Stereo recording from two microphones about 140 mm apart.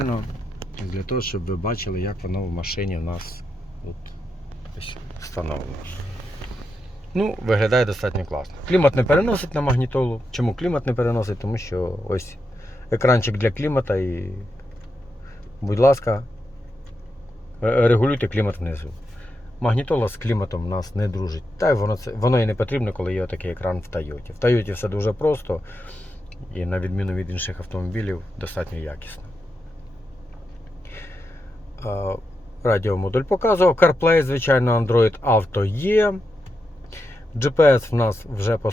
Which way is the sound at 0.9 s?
90° left.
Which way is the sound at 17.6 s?
10° left (ahead or behind).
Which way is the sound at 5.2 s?
20° left (ahead or behind).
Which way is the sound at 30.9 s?
15° left (ahead or behind).